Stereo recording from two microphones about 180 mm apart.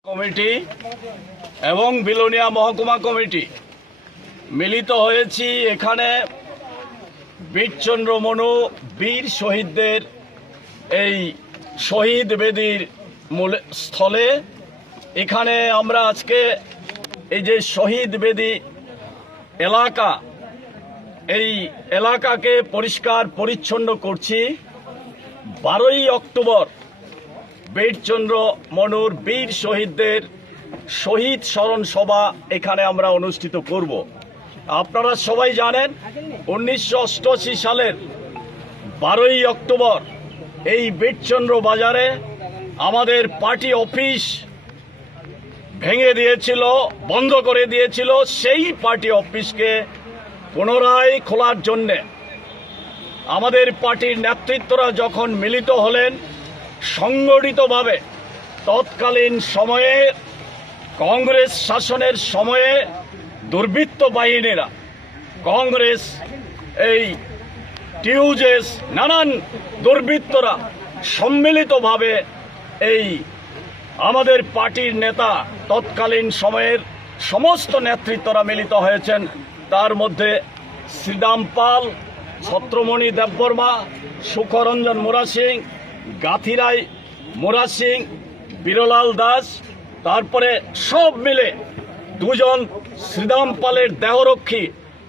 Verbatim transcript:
Committee এবং বিলোনিয়া মহকুমা committee মিলিত হয়েছি এখানে বীরচন্দ্র মনু বীর শহীদদের এই শহীদ বেদির মূল স্থলে। এখানে আমরা আজকে এই যে শহীদ বেদি এলাকা, এই এলাকাকে পরিষ্কার পরিচ্ছন্ন করছি। বারোই অক্টোবর বীরচন্দ্র মনুর বীর শহীদদের শহীদ স্মরণ সভা এখানে আমরা অনুষ্ঠিত করব। আপনারা সবাই জানেন উনিশশো অষ্টআশি সালের বারোই অক্টোবর এই বীরচন্দ্র বাজারে আমাদের পার্টি অফিস ভেঙে দিয়েছিল, বন্ধ করে দিয়েছিল। সেই পার্টি অফিসকে পুনরায় খোলার জন্যে আমাদের পার্টির নেতৃত্বরা যখন মিলিত হলেন সংগঠিতভাবে, তৎকালীন সময়ে কংগ্রেস শাসনের সময়ে দুর্বৃত্ত বাহিনীরা, কংগ্রেস এই টিউজেস নানান দুর্বৃত্তরা সম্মিলিতভাবে এই আমাদের পার্টির নেতা তৎকালীন সময়ের সমস্ত নেতৃত্বরা মিলিত হয়েছেন। তার মধ্যে শ্রীরাম পাল, ছত্রমণি দেববর্মা, সুখরঞ্জন মুরা সিং, গাথিরাই মুরা সিং, বীরলাল দাস, তারপরে সব মিলে দুজন শ্রীরাম পালের দেহরক্ষী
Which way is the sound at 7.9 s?
5° left (ahead or behind).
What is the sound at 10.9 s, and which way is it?
A man's voice, centre (ahead or behind).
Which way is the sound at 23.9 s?
15° left (ahead or behind).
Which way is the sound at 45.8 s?
5° left (ahead or behind).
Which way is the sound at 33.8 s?
5° left (ahead or behind).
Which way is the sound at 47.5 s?
5° left (ahead or behind).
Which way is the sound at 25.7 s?
15° left (ahead or behind).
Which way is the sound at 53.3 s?
Centre (ahead or behind).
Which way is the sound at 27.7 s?
10° left (ahead or behind).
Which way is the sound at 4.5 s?
5° left (ahead or behind).